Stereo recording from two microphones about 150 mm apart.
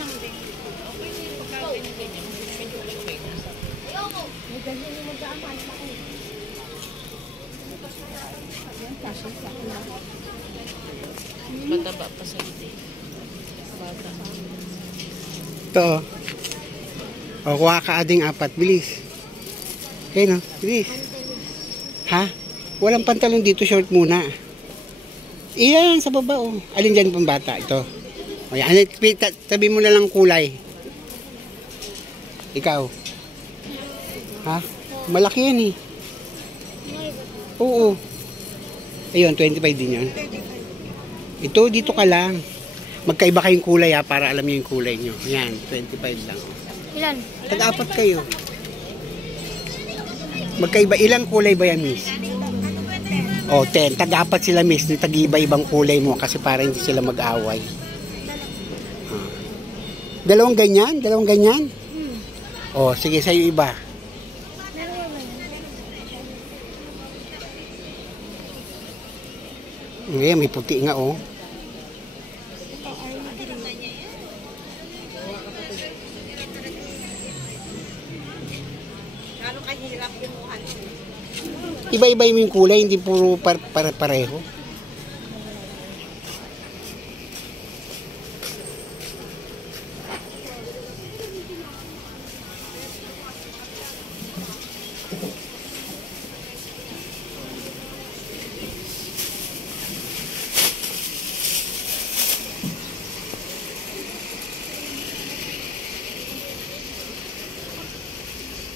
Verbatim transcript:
Mataba pa sa hindi. Bata. Ito. O, kuha ka ading apat. Bilis. Okay, no? Bilis. Ha? Walang pantalon dito. Short muna. Iyan, sa baba, o. Alin dyan pang bata? Ito. O, yan. Tabi mo na lang kulay. Ikaw. Ha? Malaki yan, eh. Oo. Ayun, twenty-five din yun. Ito, dito ka lang. Magkaiba kayong kulay ha, para alam niyo yung kulay nyo. Ayan, twenty-five lang. Ilan? Tag-apat kayo. Magkaiba, ilang kulay ba yan, miss? O, ten. Tag-apat sila, miss. Tag-iba-ibang kulay mo kasi para hindi sila mag-away. Ah. Dalawang ganyan? Dalawang ganyan? O, sige, sa'yo iba. Ngayon, may puti nga, oh. Iba-iba yung kulay, hindi puro par par pareho.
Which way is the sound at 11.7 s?
70° right (ahead or behind).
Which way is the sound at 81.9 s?
35° right (ahead or behind).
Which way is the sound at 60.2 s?
30° right (ahead or behind).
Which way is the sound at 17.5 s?
20° right (ahead or behind).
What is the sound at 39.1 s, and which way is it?
Speech, 35° right (ahead or behind).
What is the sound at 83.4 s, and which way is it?
Speech, 30° right (ahead or behind).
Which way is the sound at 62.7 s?
20° right (ahead or behind).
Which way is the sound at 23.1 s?
35° right (ahead or behind).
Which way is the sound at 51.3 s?
15° right (ahead or behind).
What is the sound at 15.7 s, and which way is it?
Speech, 30° right (ahead or behind).